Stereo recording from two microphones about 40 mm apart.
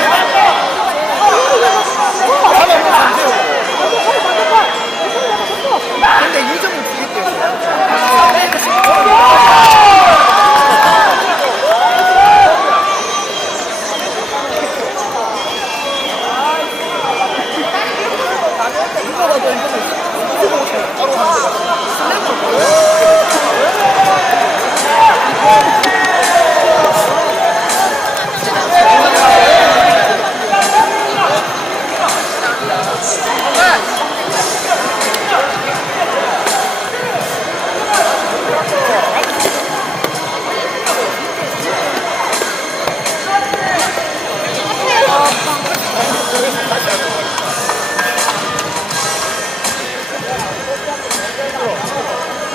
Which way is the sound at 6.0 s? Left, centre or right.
Left.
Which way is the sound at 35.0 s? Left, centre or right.
Centre.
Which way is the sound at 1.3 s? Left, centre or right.
Centre.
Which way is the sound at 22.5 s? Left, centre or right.
Centre.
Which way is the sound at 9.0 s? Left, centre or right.
Centre.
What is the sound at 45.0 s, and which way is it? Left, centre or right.
Music, centre.